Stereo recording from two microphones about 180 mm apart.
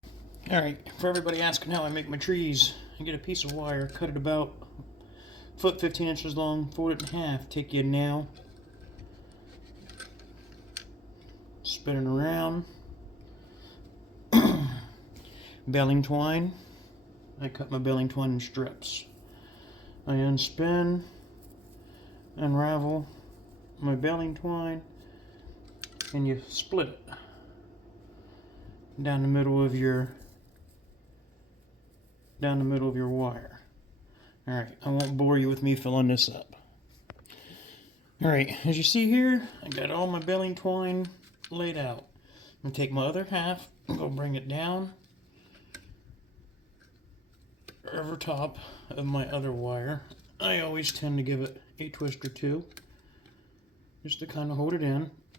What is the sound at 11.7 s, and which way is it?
Speech, 20° left (ahead or behind).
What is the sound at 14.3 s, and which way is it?
Throat clearing, 20° left (ahead or behind).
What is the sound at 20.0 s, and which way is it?
Speech, 25° left (ahead or behind).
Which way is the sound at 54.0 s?
20° left (ahead or behind).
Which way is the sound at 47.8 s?
25° left (ahead or behind).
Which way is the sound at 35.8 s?
45° left (ahead or behind).